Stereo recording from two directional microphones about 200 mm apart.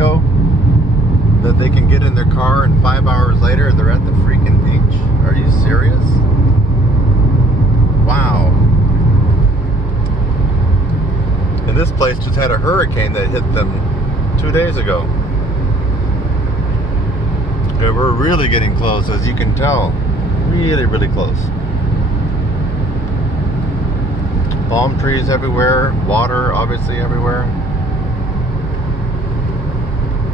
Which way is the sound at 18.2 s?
25° left (ahead or behind).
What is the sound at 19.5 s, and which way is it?
Speech, 15° left (ahead or behind).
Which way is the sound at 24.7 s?
15° left (ahead or behind).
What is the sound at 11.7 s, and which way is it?
Speech, 15° left (ahead or behind).